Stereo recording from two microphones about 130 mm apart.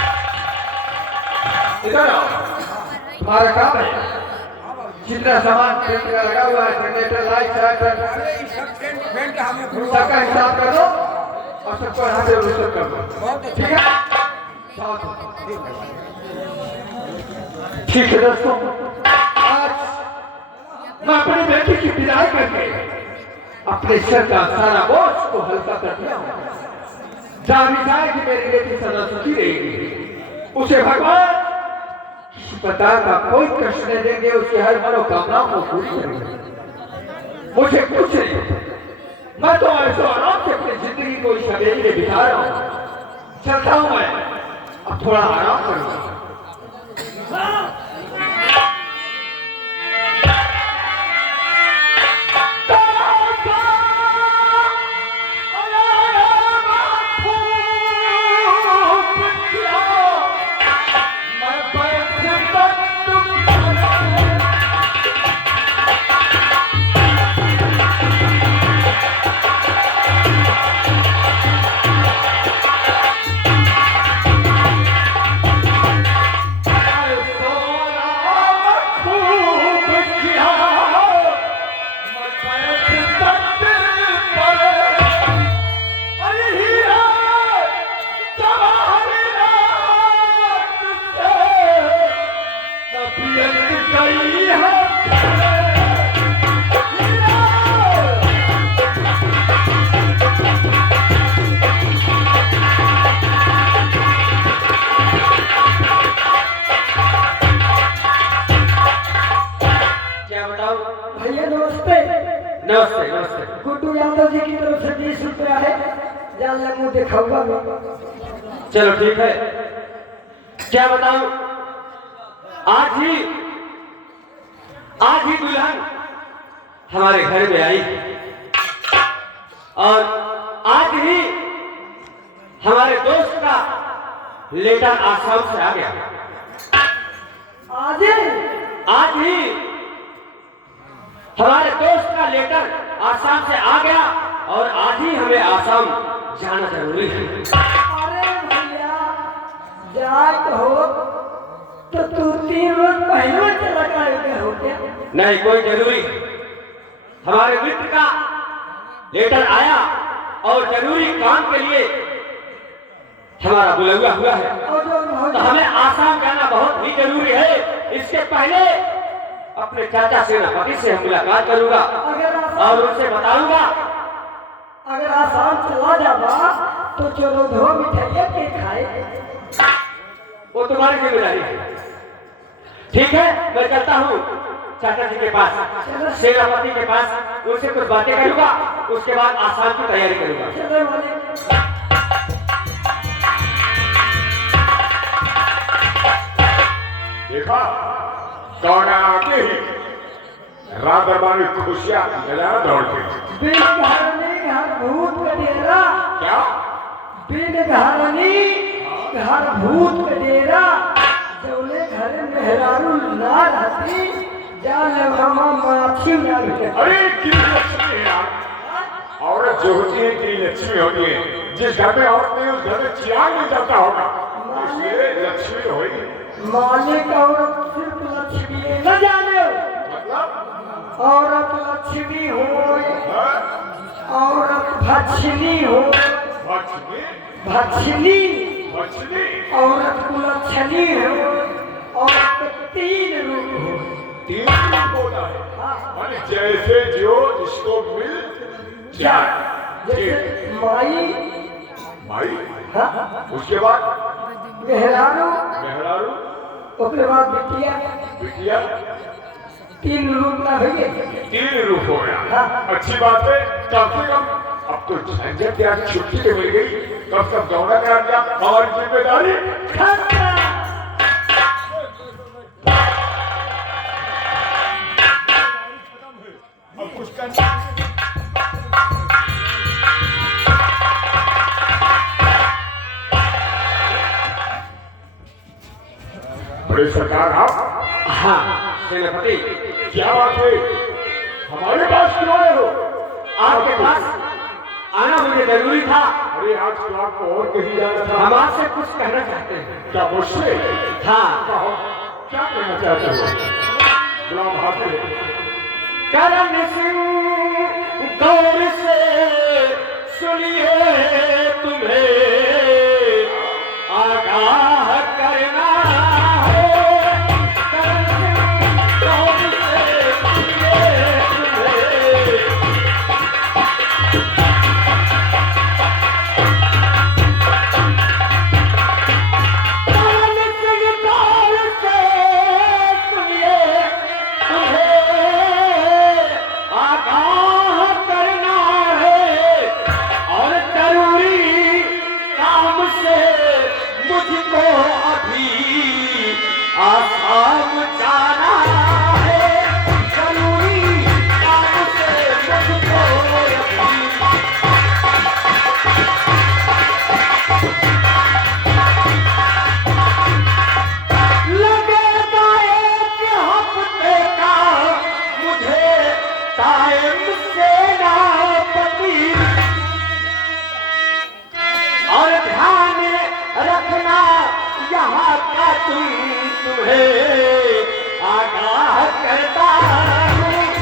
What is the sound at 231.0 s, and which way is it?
A man's voice, 15° right (ahead or behind).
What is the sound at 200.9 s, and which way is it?
A man's voice, 15° right (ahead or behind).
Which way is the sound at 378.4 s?
30° right (ahead or behind).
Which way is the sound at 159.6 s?
15° right (ahead or behind).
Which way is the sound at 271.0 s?
40° right (ahead or behind).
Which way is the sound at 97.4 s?
40° right (ahead or behind).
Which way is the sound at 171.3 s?
15° right (ahead or behind).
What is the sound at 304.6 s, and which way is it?
Speech, 15° right (ahead or behind).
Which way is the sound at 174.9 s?
15° right (ahead or behind).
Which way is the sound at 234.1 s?
15° right (ahead or behind).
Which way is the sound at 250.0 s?
15° right (ahead or behind).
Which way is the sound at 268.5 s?
15° right (ahead or behind).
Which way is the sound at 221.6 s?
15° right (ahead or behind).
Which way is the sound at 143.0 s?
15° right (ahead or behind).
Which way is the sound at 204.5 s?
15° right (ahead or behind).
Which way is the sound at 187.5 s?
40° right (ahead or behind).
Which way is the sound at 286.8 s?
15° right (ahead or behind).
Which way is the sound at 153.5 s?
15° right (ahead or behind).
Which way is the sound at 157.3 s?
15° right (ahead or behind).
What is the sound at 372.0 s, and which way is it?
Music, 30° right (ahead or behind).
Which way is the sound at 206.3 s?
15° right (ahead or behind).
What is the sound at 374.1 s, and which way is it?
Music, 30° right (ahead or behind).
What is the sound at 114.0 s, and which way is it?
Music, 15° right (ahead or behind).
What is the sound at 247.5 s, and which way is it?
Music, 15° right (ahead or behind).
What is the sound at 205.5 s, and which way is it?
Music, 15° right (ahead or behind).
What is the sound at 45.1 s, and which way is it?
A man's voice, 15° right (ahead or behind).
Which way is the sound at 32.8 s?
15° right (ahead or behind).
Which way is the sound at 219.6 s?
15° right (ahead or behind).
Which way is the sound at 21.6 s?
15° right (ahead or behind).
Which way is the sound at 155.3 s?
15° right (ahead or behind).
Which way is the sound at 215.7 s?
15° right (ahead or behind).